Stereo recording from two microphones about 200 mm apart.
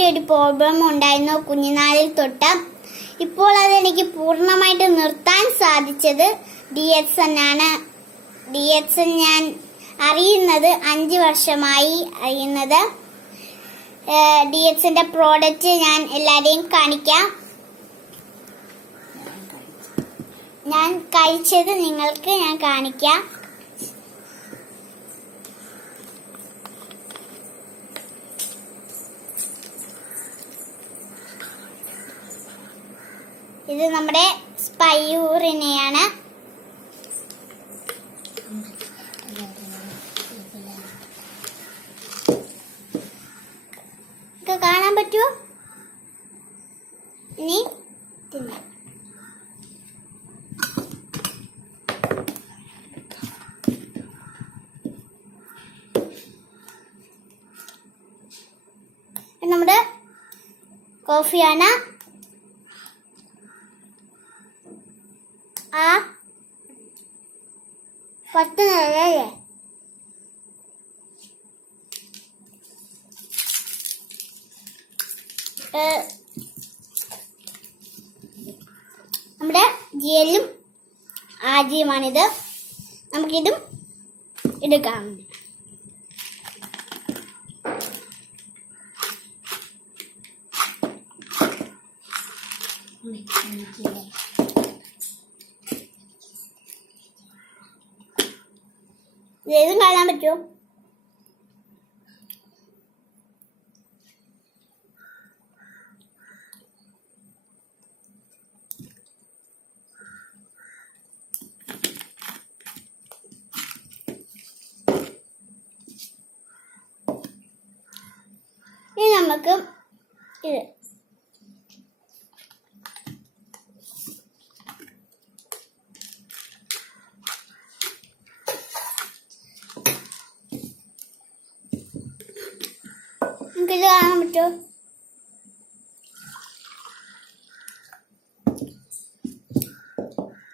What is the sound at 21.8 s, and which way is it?
Child singing, 35° right (ahead or behind).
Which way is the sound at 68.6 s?
5° left (ahead or behind).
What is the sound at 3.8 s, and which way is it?
Child singing, 35° right (ahead or behind).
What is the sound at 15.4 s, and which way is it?
Child singing, 35° right (ahead or behind).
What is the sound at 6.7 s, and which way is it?
Child singing, 35° right (ahead or behind).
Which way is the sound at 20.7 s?
Centre (ahead or behind).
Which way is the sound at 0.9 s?
35° right (ahead or behind).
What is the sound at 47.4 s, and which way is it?
Babbling, centre (ahead or behind).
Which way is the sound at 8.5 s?
35° right (ahead or behind).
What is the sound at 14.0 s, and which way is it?
Child singing, 35° right (ahead or behind).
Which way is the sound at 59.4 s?
Centre (ahead or behind).